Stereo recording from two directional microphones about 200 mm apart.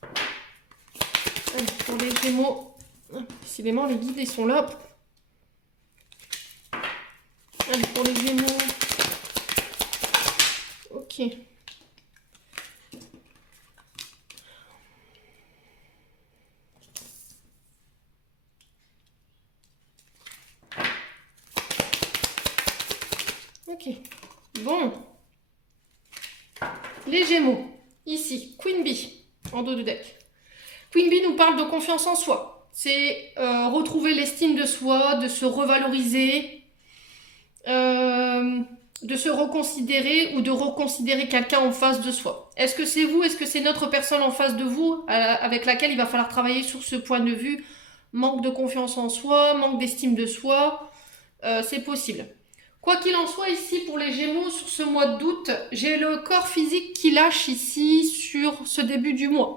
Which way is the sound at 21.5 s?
30° right (ahead or behind).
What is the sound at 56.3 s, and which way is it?
A woman's voice, 40° right (ahead or behind).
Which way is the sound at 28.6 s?
40° right (ahead or behind).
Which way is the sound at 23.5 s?
35° right (ahead or behind).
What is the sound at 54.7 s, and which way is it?
A woman's voice, 50° right (ahead or behind).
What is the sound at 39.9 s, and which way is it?
A woman's voice, 40° right (ahead or behind).